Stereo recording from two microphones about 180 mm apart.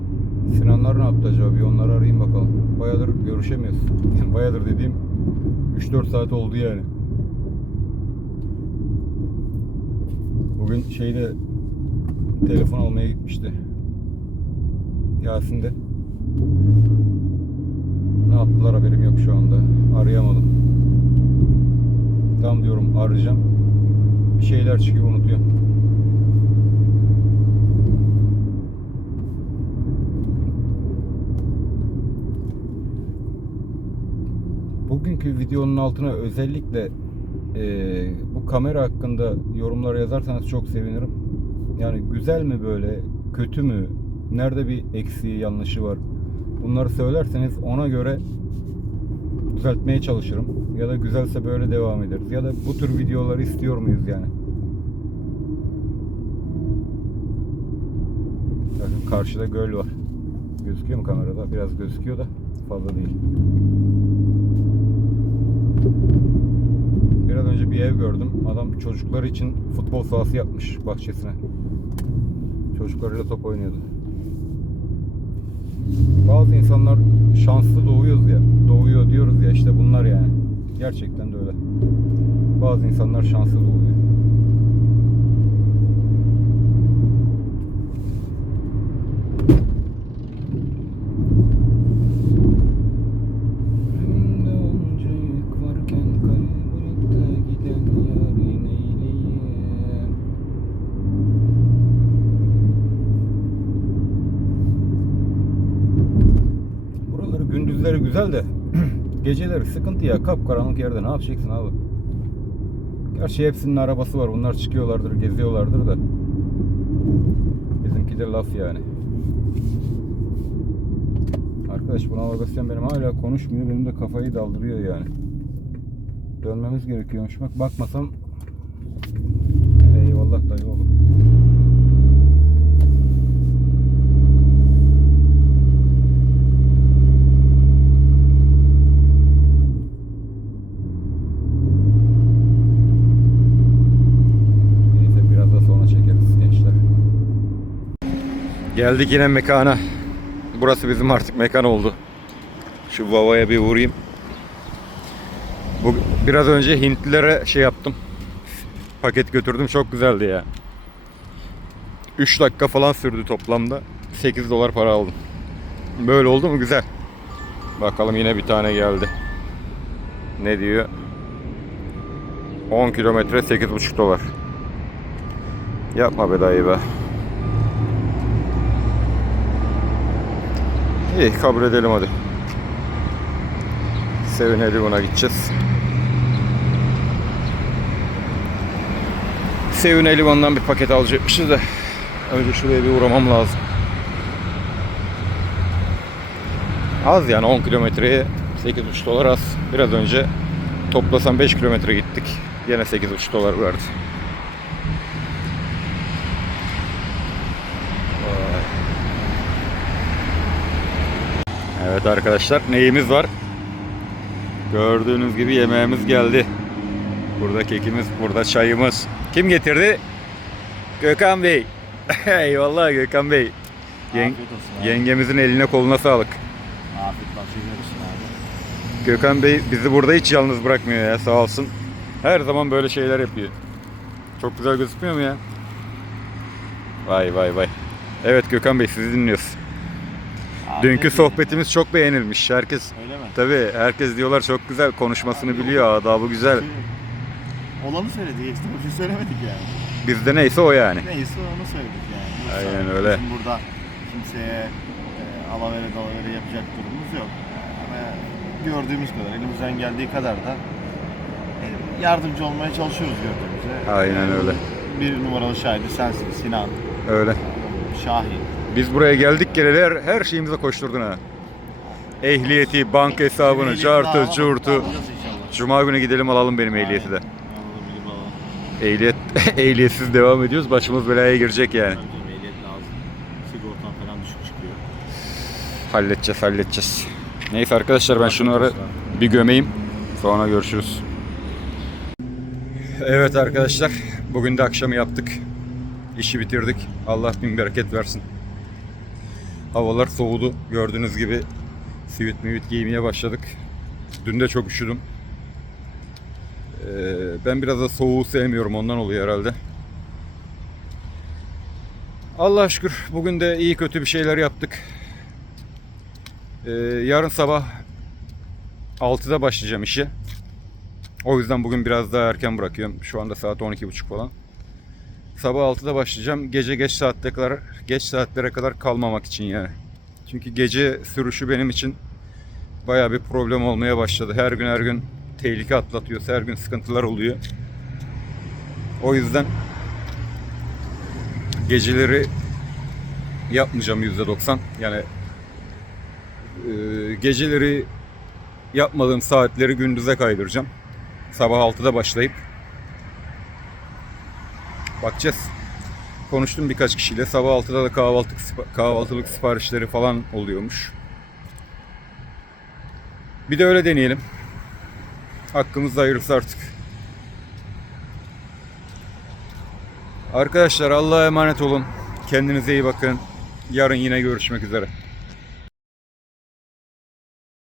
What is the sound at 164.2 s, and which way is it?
Speech, 25° right (ahead or behind).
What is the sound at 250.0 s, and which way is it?
Speech, 20° right (ahead or behind).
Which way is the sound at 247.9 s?
10° right (ahead or behind).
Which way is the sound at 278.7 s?
20° right (ahead or behind).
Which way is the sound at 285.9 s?
20° right (ahead or behind).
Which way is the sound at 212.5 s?
5° right (ahead or behind).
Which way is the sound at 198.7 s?
35° right (ahead or behind).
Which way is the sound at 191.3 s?
5° right (ahead or behind).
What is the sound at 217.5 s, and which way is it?
Speech, centre (ahead or behind).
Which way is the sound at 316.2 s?
5° right (ahead or behind).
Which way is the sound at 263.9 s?
15° right (ahead or behind).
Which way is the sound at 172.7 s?
5° right (ahead or behind).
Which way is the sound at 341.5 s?
10° right (ahead or behind).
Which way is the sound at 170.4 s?
10° right (ahead or behind).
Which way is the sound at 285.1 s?
20° right (ahead or behind).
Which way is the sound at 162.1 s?
25° right (ahead or behind).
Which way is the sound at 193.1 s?
20° right (ahead or behind).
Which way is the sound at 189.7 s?
20° right (ahead or behind).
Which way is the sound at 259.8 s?
5° right (ahead or behind).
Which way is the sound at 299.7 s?
5° right (ahead or behind).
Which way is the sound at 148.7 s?
10° right (ahead or behind).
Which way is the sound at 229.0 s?
20° right (ahead or behind).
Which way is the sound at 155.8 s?
15° right (ahead or behind).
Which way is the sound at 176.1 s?
15° left (ahead or behind).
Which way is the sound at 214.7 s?
Centre (ahead or behind).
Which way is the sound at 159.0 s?
15° right (ahead or behind).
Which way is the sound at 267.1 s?
15° right (ahead or behind).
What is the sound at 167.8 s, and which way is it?
Speech, 20° right (ahead or behind).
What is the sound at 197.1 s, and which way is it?
Speech, 15° right (ahead or behind).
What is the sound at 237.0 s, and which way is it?
Speech, centre (ahead or behind).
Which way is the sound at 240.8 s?
10° right (ahead or behind).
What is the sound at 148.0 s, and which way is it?
Vehicle, 60° right (ahead or behind).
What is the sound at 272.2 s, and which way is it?
Speech, 15° right (ahead or behind).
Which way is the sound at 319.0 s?
5° right (ahead or behind).